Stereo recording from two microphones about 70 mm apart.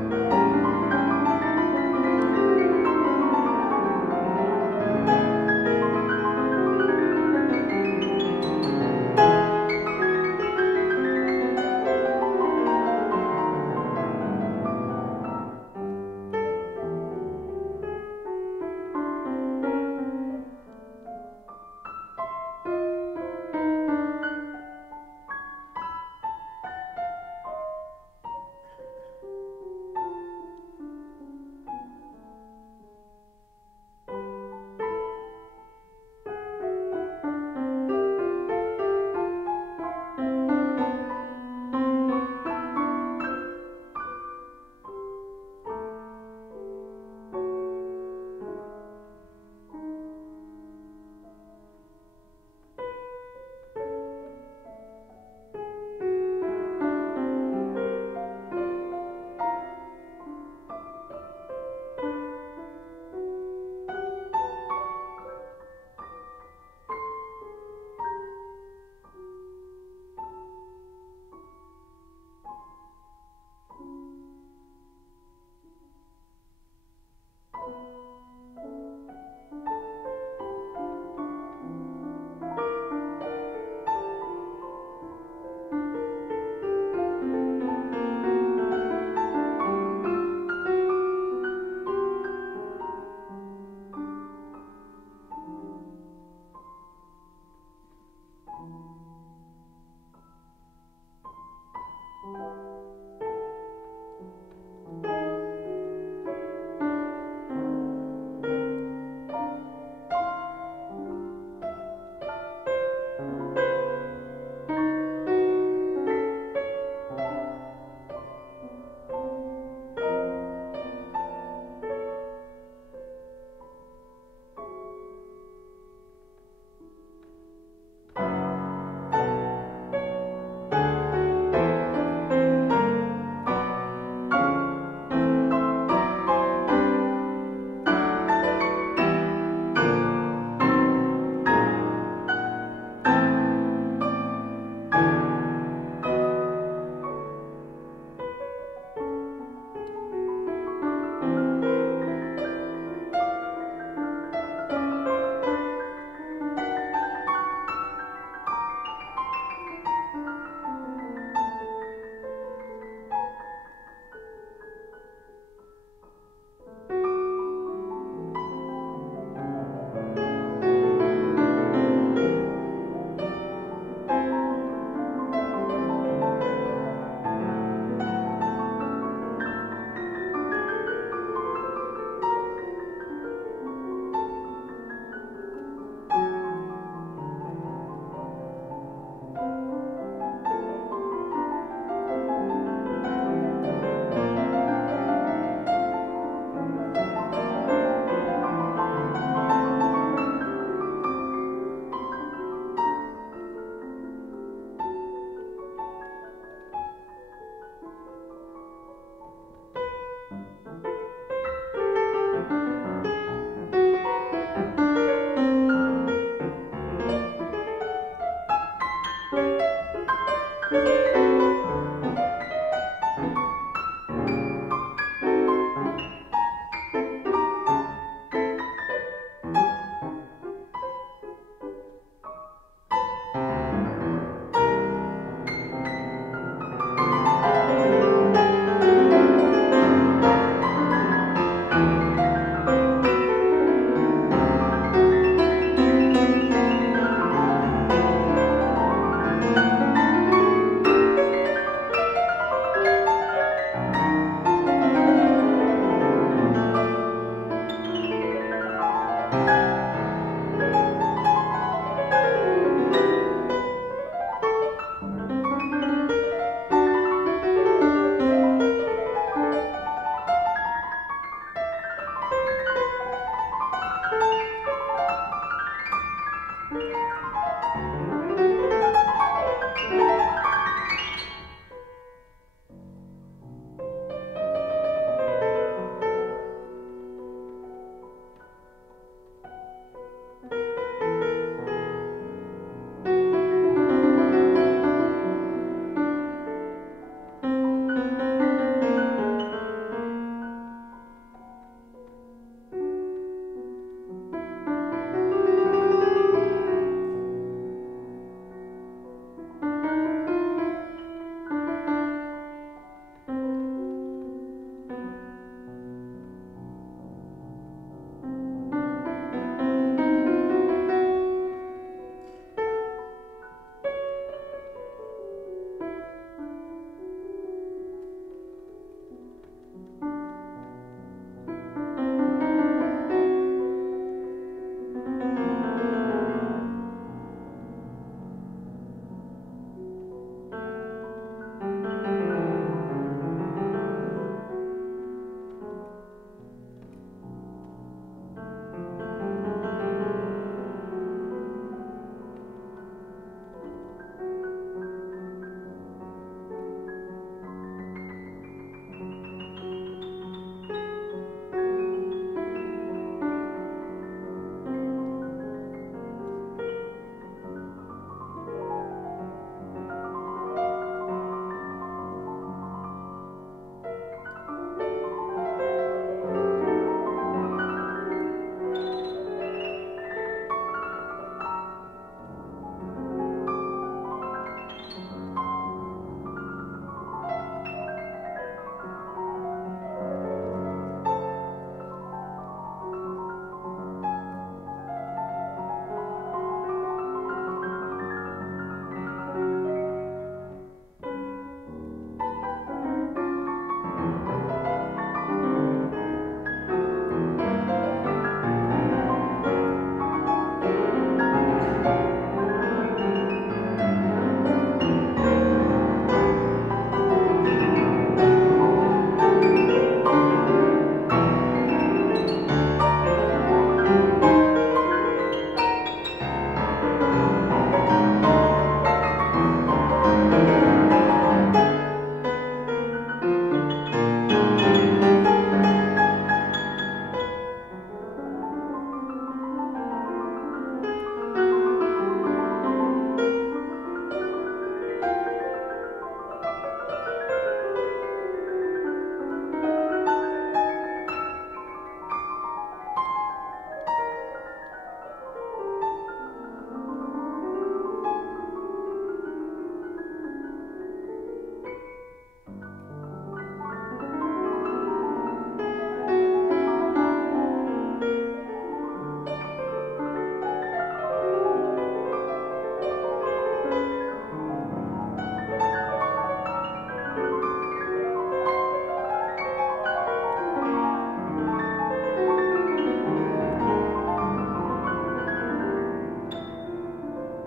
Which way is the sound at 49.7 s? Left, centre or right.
Right.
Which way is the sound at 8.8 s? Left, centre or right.
Right.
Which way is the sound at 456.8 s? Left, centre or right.
Right.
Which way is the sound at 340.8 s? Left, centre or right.
Centre.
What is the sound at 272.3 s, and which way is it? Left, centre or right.
Music, right.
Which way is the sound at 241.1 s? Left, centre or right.
Right.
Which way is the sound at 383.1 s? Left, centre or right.
Right.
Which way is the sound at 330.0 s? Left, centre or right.
Right.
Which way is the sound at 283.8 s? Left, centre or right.
Right.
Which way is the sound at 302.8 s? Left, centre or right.
Right.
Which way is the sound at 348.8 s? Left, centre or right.
Right.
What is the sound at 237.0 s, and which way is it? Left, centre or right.
Music, right.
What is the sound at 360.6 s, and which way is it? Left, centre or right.
Piano, right.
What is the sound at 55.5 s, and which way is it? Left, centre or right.
Music, right.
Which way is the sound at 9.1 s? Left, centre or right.
Right.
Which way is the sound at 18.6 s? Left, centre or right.
Right.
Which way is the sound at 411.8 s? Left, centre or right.
Right.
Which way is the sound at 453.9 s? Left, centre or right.
Right.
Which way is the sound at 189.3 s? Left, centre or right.
Right.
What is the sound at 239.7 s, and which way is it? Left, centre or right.
Music, right.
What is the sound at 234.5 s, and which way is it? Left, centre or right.
Music, right.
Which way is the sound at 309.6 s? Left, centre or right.
Right.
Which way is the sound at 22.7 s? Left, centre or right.
Right.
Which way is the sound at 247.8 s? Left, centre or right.
Right.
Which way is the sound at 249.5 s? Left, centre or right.
Right.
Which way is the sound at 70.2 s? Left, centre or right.
Right.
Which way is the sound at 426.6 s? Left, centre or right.
Right.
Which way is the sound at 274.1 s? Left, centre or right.
Right.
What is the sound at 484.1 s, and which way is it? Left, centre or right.
Music, right.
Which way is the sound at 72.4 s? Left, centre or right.
Right.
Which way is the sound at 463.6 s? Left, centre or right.
Right.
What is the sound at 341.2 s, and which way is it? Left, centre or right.
Music, right.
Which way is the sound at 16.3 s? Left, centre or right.
Right.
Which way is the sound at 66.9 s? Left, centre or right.
Right.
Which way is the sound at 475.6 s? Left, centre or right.
Right.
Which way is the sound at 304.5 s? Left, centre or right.
Right.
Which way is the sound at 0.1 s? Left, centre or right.
Right.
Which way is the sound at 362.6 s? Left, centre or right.
Centre.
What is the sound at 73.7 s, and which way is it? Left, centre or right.
Music, right.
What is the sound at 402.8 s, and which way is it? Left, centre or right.
Music, right.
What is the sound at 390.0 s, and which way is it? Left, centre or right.
Music, right.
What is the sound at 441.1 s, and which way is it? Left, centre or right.
Music, right.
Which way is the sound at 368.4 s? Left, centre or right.
Right.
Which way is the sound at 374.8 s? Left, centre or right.
Right.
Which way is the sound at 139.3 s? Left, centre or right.
Right.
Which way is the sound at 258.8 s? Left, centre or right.
Right.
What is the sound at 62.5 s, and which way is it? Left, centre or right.
Music, centre.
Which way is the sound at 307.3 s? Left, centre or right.
Right.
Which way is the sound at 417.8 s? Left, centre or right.
Right.